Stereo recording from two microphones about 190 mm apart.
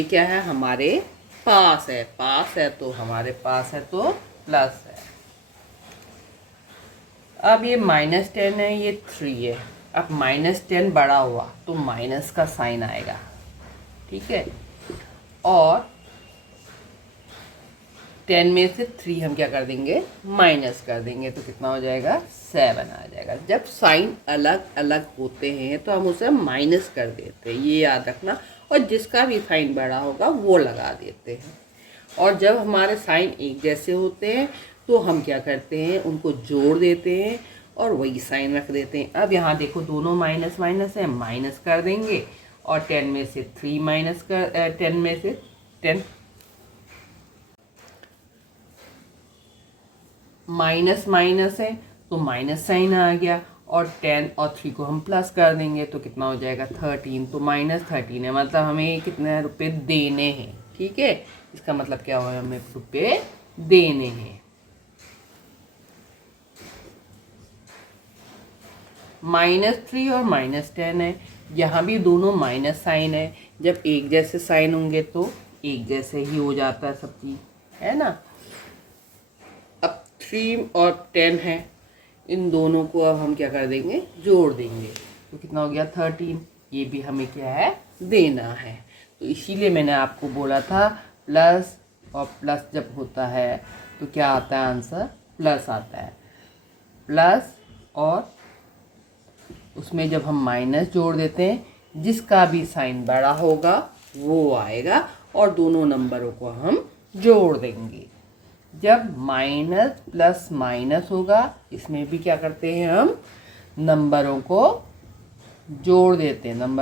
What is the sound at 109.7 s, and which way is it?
Speech, 30° right (ahead or behind).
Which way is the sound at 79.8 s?
45° right (ahead or behind).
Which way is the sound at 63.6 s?
15° right (ahead or behind).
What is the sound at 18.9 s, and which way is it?
A woman's voice, 40° right (ahead or behind).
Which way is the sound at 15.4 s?
40° right (ahead or behind).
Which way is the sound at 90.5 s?
15° right (ahead or behind).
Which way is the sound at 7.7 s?
10° right (ahead or behind).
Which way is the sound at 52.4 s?
40° right (ahead or behind).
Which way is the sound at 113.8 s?
30° right (ahead or behind).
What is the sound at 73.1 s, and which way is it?
Speech, 45° right (ahead or behind).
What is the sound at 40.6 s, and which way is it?
Speech, 40° right (ahead or behind).